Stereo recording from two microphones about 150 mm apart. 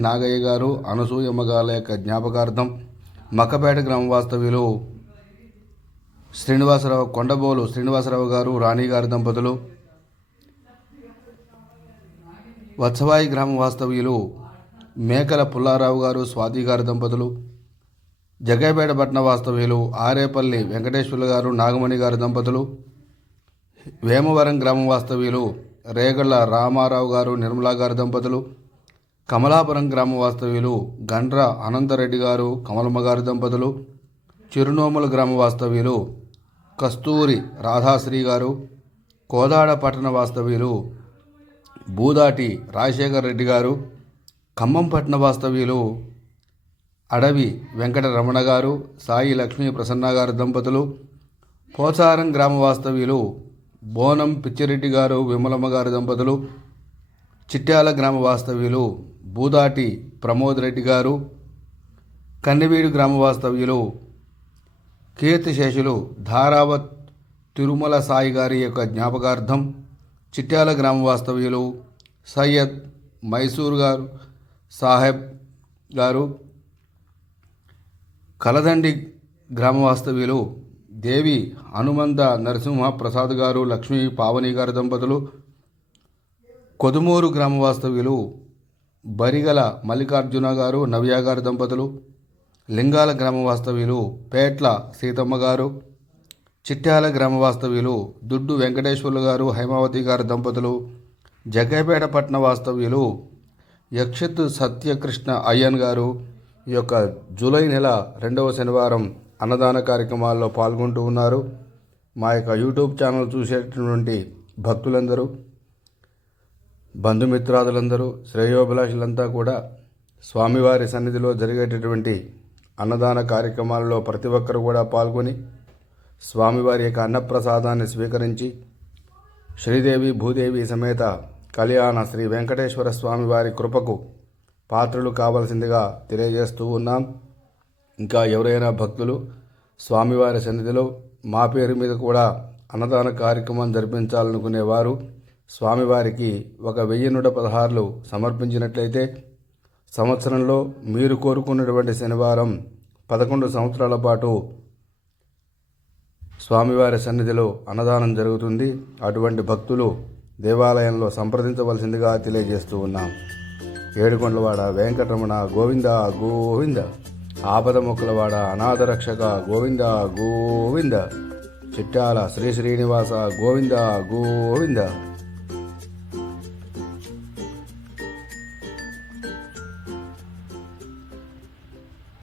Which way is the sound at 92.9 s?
5° left (ahead or behind).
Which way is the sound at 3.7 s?
5° left (ahead or behind).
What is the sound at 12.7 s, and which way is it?
A man's voice, centre (ahead or behind).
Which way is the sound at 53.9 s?
5° right (ahead or behind).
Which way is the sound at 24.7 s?
Centre (ahead or behind).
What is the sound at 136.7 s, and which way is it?
Speech, 15° left (ahead or behind).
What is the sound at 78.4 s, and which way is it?
A man's voice, 5° right (ahead or behind).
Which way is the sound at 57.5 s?
5° right (ahead or behind).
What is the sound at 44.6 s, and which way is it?
A man's voice, 20° right (ahead or behind).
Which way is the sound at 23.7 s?
Centre (ahead or behind).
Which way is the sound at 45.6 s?
5° right (ahead or behind).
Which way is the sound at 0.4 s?
5° left (ahead or behind).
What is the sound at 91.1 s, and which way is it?
A man's voice, 5° left (ahead or behind).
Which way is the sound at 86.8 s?
Centre (ahead or behind).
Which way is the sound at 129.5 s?
10° left (ahead or behind).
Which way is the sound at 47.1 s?
5° right (ahead or behind).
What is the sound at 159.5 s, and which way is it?
Speech, 15° left (ahead or behind).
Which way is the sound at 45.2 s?
5° right (ahead or behind).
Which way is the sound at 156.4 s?
10° left (ahead or behind).